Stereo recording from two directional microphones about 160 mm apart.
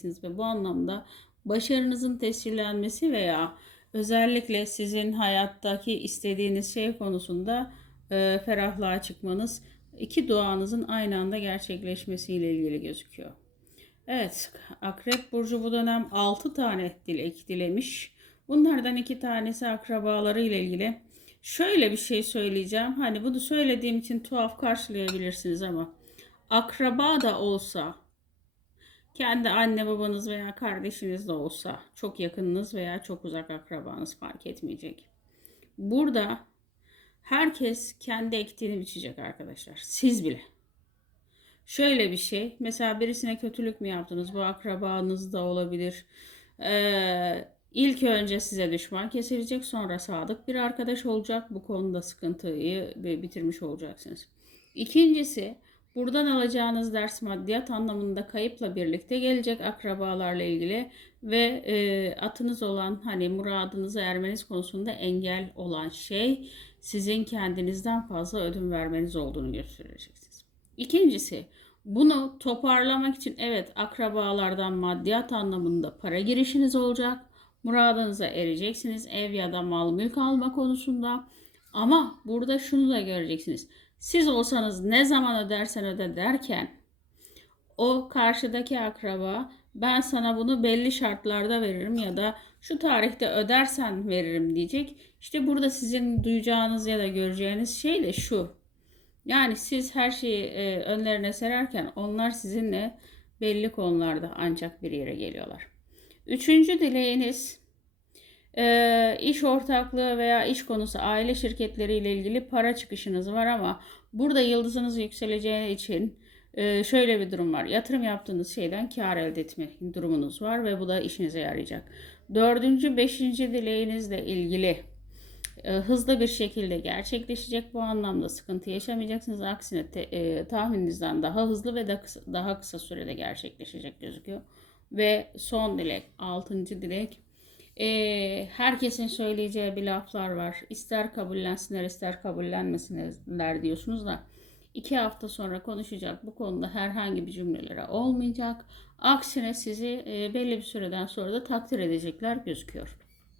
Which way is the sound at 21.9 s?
45° left (ahead or behind).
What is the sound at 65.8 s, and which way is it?
A woman's voice, 40° left (ahead or behind).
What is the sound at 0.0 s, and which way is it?
Speech, 40° left (ahead or behind).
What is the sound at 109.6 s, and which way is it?
A woman's voice, 45° left (ahead or behind).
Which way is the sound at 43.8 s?
45° left (ahead or behind).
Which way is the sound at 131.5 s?
45° left (ahead or behind).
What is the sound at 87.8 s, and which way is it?
Speech, 40° left (ahead or behind).